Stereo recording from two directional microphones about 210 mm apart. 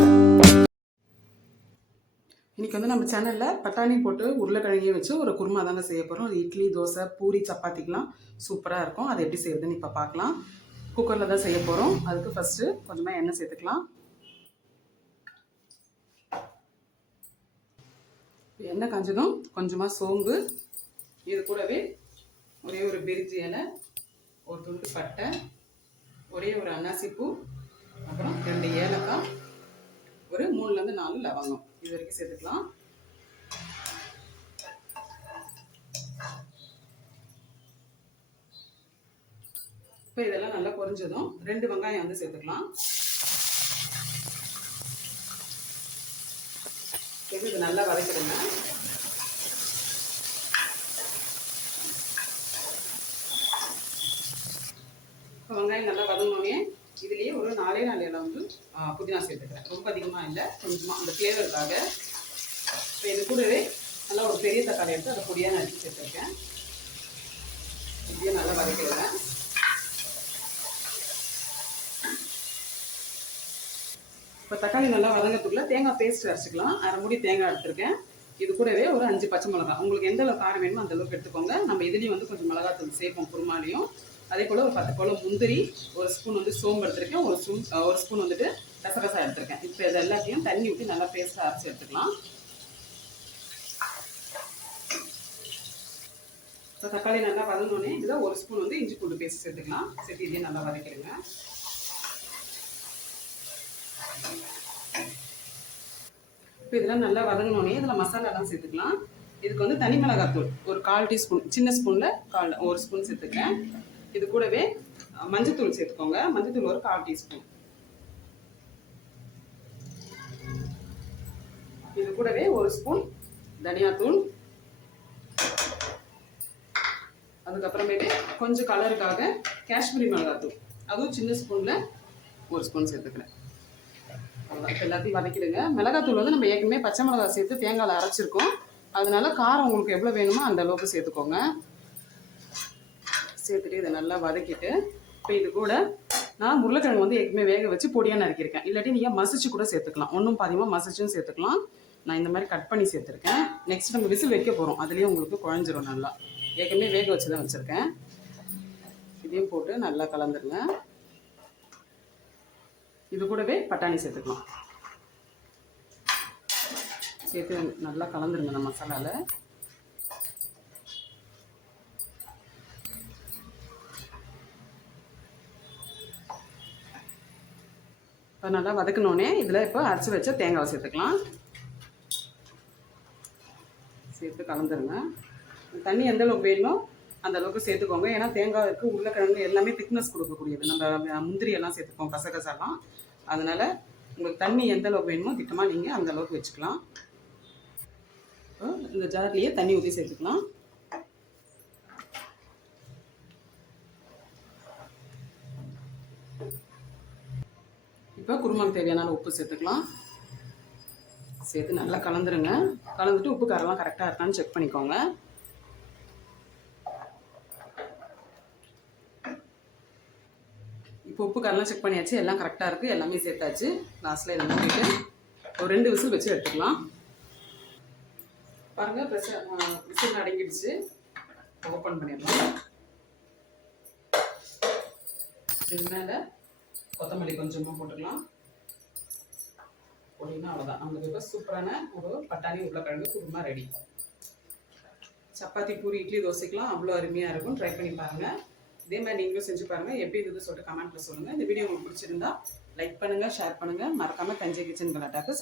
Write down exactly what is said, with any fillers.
இன்றைக்கி வந்து நம்ம சேனலில் பட்டாணி போட்டு உருளைக்கிழங்கையும் வச்சு ஒரு குருமா தாங்க செய்ய போகிறோம். அது இட்லி, தோசை, பூரி, சப்பாத்திக்கெலாம் சூப்பராக இருக்கும். அது எப்படி செய்யறதுன்னு இப்போ பார்க்கலாம். குக்கரில் தான் செய்ய போகிறோம். அதுக்கு ஃபஸ்ட்டு கொஞ்சமாக எண்ணெய் சேர்த்துக்கலாம். எண்ணெய் காஞ்சதும் கொஞ்சமாக சோம்பு, இது கூடவே ஒரே ஒரு பிரிஞ்சி இலை, ஒரு துண்டு பட்டை, ஒரே ஒரு அன்னாசிப்பூ, அப்புறம் ரெண்டு ஏலக்காய், ஒரு மூணுலேருந்து நாலு லவங்கம் இது வரைக்கும் சேர்த்துக்கலாம். இப்போ இதெல்லாம் நல்லா பொரிஞ்சதும் ரெண்டு வெங்காயம் வந்து சேர்த்துக்கலாம். இது நல்லா வதக்கிடுங்க. இப்போ வெங்காயம் நல்லா வதங்கினோடனே இதுலேயே ஒரு நாலே நாலு இலை வந்து புதினா சேர்த்துக்கிறேன். ரொம்ப அதிகமாக இல்லை, கொஞ்சமாக அந்த ஃப்ளேவருக்காக. இப்போ இது கூடவே நல்லா ஒரு பெரிய தக்காளி எடுத்து அதை பொடியாக நறுக்கி சேர்த்துருக்கேன். இப்படியே நல்லா வதக்கிடுவேன். இப்போ தக்காளி நல்லா வதங்கிறதுக்குள்ள தேங்காய் பேஸ்ட் அரைச்சிக்கலாம். அரை மூடி தேங்காய் எடுத்துருக்கேன். இது கூடவே ஒரு அஞ்சு பச்சை மிளகா, உங்களுக்கு எந்த அளவு காரம் வேணுமோ அந்த அளவுக்கு எடுத்துக்கோங்க. நம்ம இதுலேயும் வந்து கொஞ்சம் மிளகாத்தூள் சேர்ப்போம் குருமாலையும். அதே போல் ஒரு பத்து போல் முந்திரி, ஒரு ஸ்பூன் வந்து சோம்பு எடுத்துருக்கேன், ஒரு ஸ்பூன் ஒரு ஸ்பூன் வந்துட்டு கசகசா எடுத்துருக்கேன். இப்போ இது எல்லாத்தையும் தண்ணி ஊற்றி நல்லா பேஸ்ட்டாக அரைச்சி எடுத்துக்கலாம். இப்போ தக்காளி நல்லா வதங்கினோடனே இதில் ஒரு ஸ்பூன் வந்து இஞ்சி பூண்டு பேஸ்ட் சேர்த்துக்கலாம். சேர்த்து இதையும் நல்லா வதக்கிடுங்க. இப்போ இதெல்லாம் நல்லா வதங்கினோடனே இதில் மசாலாலாம் சேர்த்துக்கலாம். இதுக்கு வந்து தனி மிளகாத்தூள் ஒரு கால் டீஸ்பூன், சின்ன ஸ்பூனில் கால் ஒரு ஸ்பூன் சேர்த்துக்கிறேன். இது கூடவே மஞ்சத்தூள் சேர்த்துக்கோங்க. மஞ்சத்தூள் ஒரு கால் டீஸ்பூன். இது கூடவே ஒரு ஸ்பூன் தனியாத்தூள். அதுக்கப்புறமேட்டு கொஞ்சம் கலருக்காக காஷ்மீரி மிளகாத்தூள், அதுவும் சின்ன ஸ்பூனில் ஒரு ஸ்பூன் சேர்த்துக்கிறேன். அவ்வளோதான். எல்லாத்தையும் வதக்கிடுங்க. மிளகாத்தூள் வந்து நம்ம ஏற்கனவே பச்சை மிளகா சேர்த்து தேங்காயில் அரைச்சிருக்கோம். அதனால காரம் உங்களுக்கு எவ்வளோ வேணுமோ அந்த அளவுக்கு சேர்த்துக்கோங்க. சேர்த்துட்டு இதை நல்லா வதக்கிட்டு இப்போ இது கூட நான் உருளைக்கிழங்கு வந்து ஏற்கனவே வேக வச்சு பொடியாக நறுக்கியிருக்கேன். இல்லாட்டி நீங்கள் மசிச்சு கூட சேர்த்துக்கலாம். ஒன்றும் பாதியமாக மசிச்சும் சேர்த்துக்கலாம். நான் இந்த மாதிரி கட் பண்ணி சேர்த்துருக்கேன். நெக்ஸ்ட் நம்ம விசில் வைக்க போகிறோம். அதுலேயும் உங்களுக்கு குழஞ்சிரும். நல்லா ஏற்கனவே வேக வச்சு தான் வச்சுருக்கேன். இதையும் போட்டு நல்லா கலந்துருங்க. இது கூடவே பட்டாணி சேர்த்துக்கலாம். சேர்த்து நல்லா கலந்துருங்க நம்ம மசாலாவில். இப்போ நல்லா வதக்கினோடனே இதில் இப்போ அரைச்சி வச்ச தேங்காவை சேர்த்துக்கலாம். சேர்த்து கலந்துருங்க. தண்ணி எந்த அளவுக்கு வேணுமோ அந்த அளவுக்கு சேர்த்துக்கோங்க. ஏன்னா தேங்காய்க்கு உருளைக்கிழங்கு எல்லாமே திக்னஸ் கொடுக்கக்கூடியது. நம்ம முந்திரி எல்லாம் சேர்த்துக்கோம், கசகசாலாம். அதனால் உங்களுக்கு தண்ணி எந்த அளவுக்கு வேணுமோ திட்டமாக நீங்கள் அந்த அளவுக்கு வச்சுக்கலாம். இந்த ஜார்லேயே தண்ணி ஊற்றி சேர்த்துக்கலாம். இப்போ குருமாவுக்கு தேவையான உப்பு சேர்த்துக்கலாம். சேர்த்து நல்லா கலந்துருங்க. கலந்துட்டு உப்பு காரெல்லாம் கரெக்டாக இருக்கான்னு செக் பண்ணிக்கோங்க. இப்போ உப்பு காரெல்லாம் செக் பண்ணியாச்சு. எல்லாம் கரெக்டாக இருக்குது. எல்லாமே சேர்த்தாச்சு. லாஸ்ட்டில் இதை மூடிட்டு ஒரு ரெண்டு விசில் வச்சு எடுத்துக்கலாம். பாருங்கள், ப்ரெஷர் விசில் அடங்கிடுச்சு. ஓப்பன் பண்ணிடலாம். இது மேலே கொத்தமல்லி கொஞ்சமாக போட்டுக்கலாம். போட்டிங்கன்னா அவ்வளோதான். நம்மளுக்கு இப்போ சூப்பரான ஒரு பட்டாணி உருளைக்கிழங்கு குருமா ரெடி. சப்பாத்தி, பூரி, இட்லி, தோசைக்கெலாம் அவ்வளோ அருமையாக இருக்கும். ட்ரை பண்ணி பாருங்கள். இதே மாதிரி நீங்களும் செஞ்சு பாருங்கள். எப்படி இருந்தது சொல்லிட்டு கமெண்ட்டில் சொல்லுங்கள். இந்த வீடியோ உங்களுக்கு பிடிச்சிருந்தா லைக் பண்ணுங்கள், ஷேர் பண்ணுங்கள். மறக்காமல் தஞ்சை கிச்சன் கலாட்டாக்கு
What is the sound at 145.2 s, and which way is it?
Speech, 10° right (ahead or behind).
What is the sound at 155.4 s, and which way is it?
Speech, 15° left (ahead or behind).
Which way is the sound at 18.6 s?
10° right (ahead or behind).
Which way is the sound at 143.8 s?
20° left (ahead or behind).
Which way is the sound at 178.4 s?
Centre (ahead or behind).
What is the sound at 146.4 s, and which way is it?
Speech, 20° left (ahead or behind).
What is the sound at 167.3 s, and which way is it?
Speech, 15° right (ahead or behind).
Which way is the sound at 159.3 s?
15° left (ahead or behind).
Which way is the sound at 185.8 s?
15° right (ahead or behind).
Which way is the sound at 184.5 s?
10° right (ahead or behind).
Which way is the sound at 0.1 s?
Centre (ahead or behind).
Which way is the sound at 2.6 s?
5° right (ahead or behind).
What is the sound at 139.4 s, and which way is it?
Speech, 15° left (ahead or behind).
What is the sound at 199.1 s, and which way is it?
A woman's voice, 30° right (ahead or behind).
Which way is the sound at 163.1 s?
10° right (ahead or behind).